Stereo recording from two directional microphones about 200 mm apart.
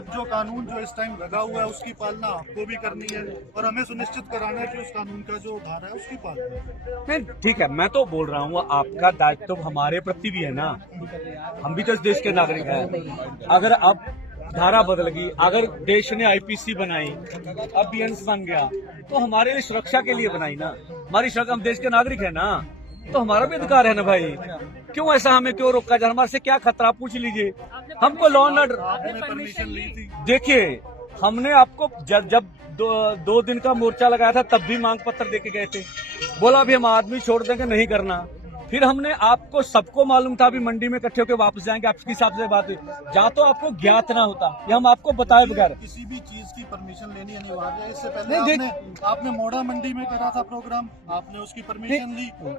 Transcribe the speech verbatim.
जो कानून जो इस टाइम लगा हुआ है उसकी पालना आपको भी करनी है और हमें सुनिश्चित कराना है कि उस कानून का जो धारा है उसकी पालना। नहीं ठीक है, मैं तो बोल रहा हूँ आपका दायित्व तो हमारे प्रति भी है ना, हम भी तो इस देश के नागरिक हैं। अगर अब धारा बदल गई, अगर देश ने आईपीसी बनाई, अब बीएनएस बन गया, तो हमारे लिए सुरक्षा के लिए बनाई ना, हमारी सुरक्षा, हम देश के नागरिक है ना, तो हमारा भी अधिकार है ना भाई। क्यों ऐसा हमें क्यों रोका जाए? हमारे से क्या खतरा, पूछ लीजिए। हमको लॉ एंड ऑर्डर, देखिए हमने आपको जब जब दो, दो दिन का मोर्चा लगाया था तब भी मांग पत्र देके गए थे, बोला अभी हम आदमी छोड़ देंगे, नहीं करना। फिर हमने आपको सबको मालूम था अभी मंडी में इकट्ठे होकर वापस जाएंगे, आपके हिसाब से बात हुई, जहाँ तो आपको ज्ञात ना होता, या हम आपको बताए बगैर किसी भी चीज की परमिशन लेनी अनिवार्य है। इससे पहले आपने, आपने मोड़ा मंडी में करा था प्रोग्राम, आपने उसकी परमिशन ली।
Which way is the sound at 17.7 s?
50° left (ahead or behind).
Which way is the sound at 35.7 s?
50° left (ahead or behind).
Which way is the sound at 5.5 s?
45° right (ahead or behind).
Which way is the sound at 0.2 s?
20° right (ahead or behind).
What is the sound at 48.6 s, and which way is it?
A man's voice, 25° right (ahead or behind).